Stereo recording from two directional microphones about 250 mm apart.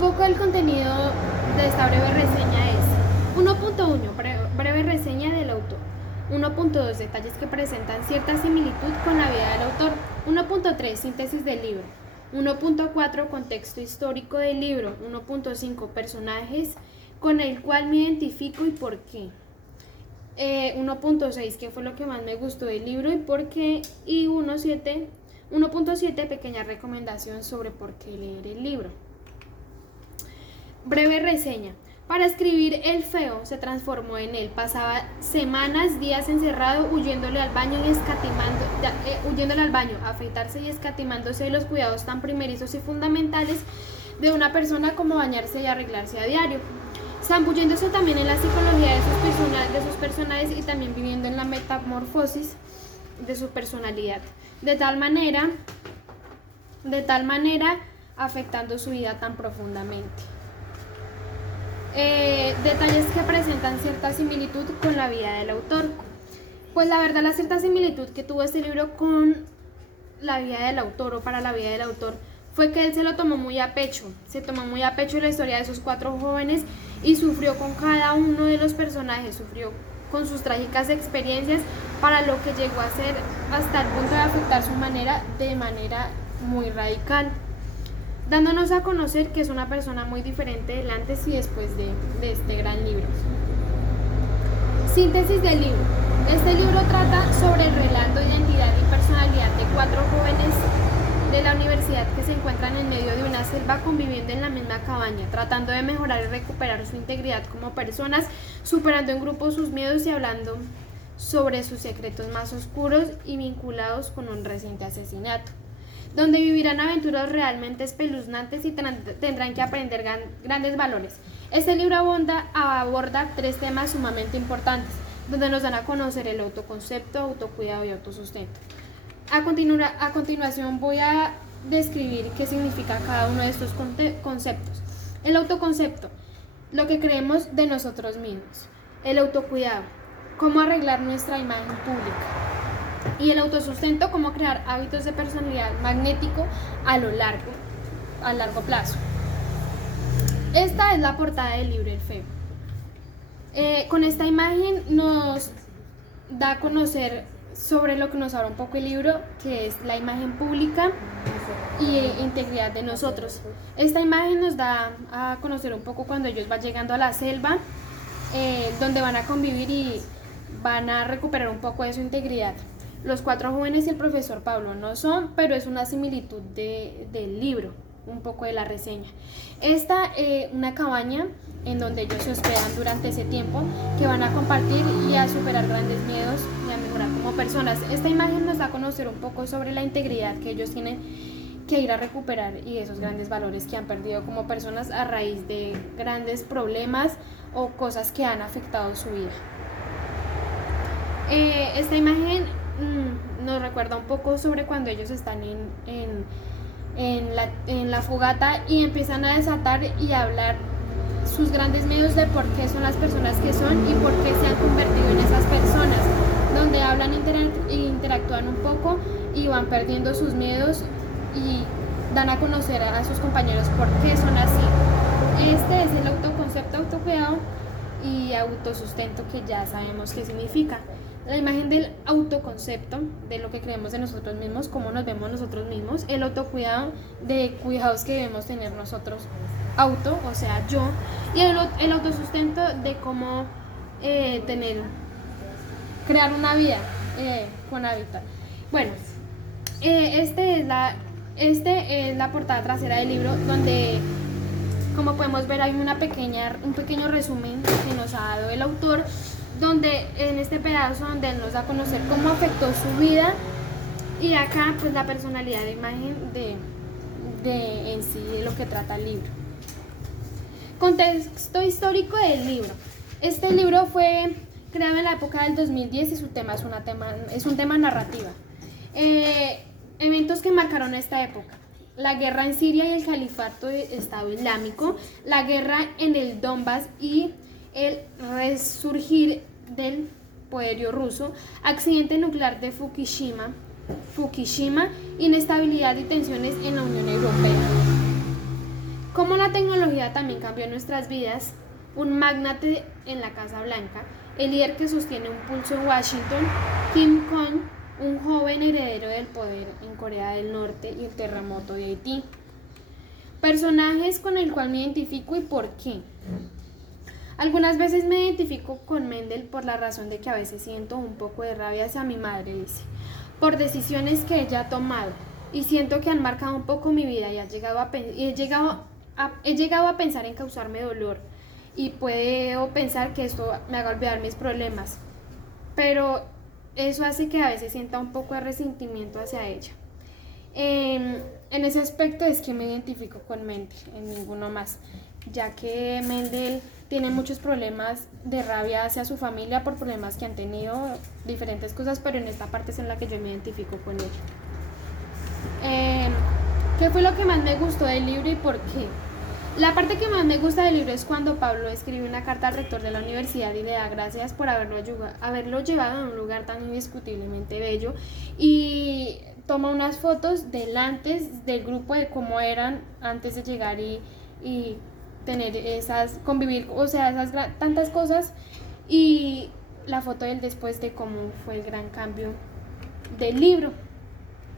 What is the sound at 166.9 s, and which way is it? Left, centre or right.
A woman's voice, centre.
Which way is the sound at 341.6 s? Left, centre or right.
Centre.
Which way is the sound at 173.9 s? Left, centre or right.
Centre.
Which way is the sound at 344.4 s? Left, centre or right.
Centre.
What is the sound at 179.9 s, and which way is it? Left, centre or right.
A woman's voice, centre.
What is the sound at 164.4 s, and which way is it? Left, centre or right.
A woman's voice, centre.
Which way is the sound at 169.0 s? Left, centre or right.
Centre.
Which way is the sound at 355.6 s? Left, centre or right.
Centre.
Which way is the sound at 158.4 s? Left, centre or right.
Centre.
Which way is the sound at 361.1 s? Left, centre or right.
Centre.